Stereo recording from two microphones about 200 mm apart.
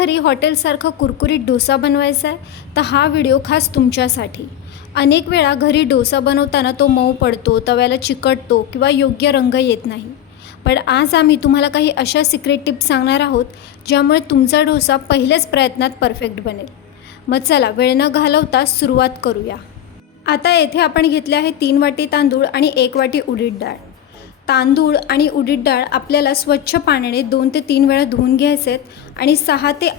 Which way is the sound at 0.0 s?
60° left (ahead or behind).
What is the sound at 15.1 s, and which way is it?
A woman's voice, 60° left (ahead or behind).